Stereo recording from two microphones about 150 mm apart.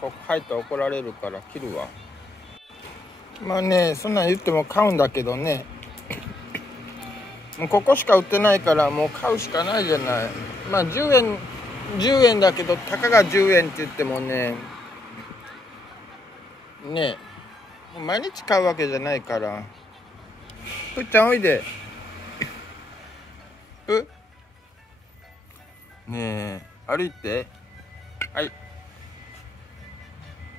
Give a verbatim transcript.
ここ入ったら怒られるから切るわ。まあね、そんなん言っても買うんだけどね、もうここしか売ってないからもう買うしかないじゃない。まあじゅうえんじゅうえんだけど、たかがじゅうえんって言ってもねね毎日買うわけじゃないから。ぷっちゃんおいで。ぷねえ歩いて。はい。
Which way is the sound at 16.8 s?
35° left (ahead or behind).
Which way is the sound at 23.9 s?
25° left (ahead or behind).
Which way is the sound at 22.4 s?
20° left (ahead or behind).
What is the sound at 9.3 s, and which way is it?
Speech, 20° left (ahead or behind).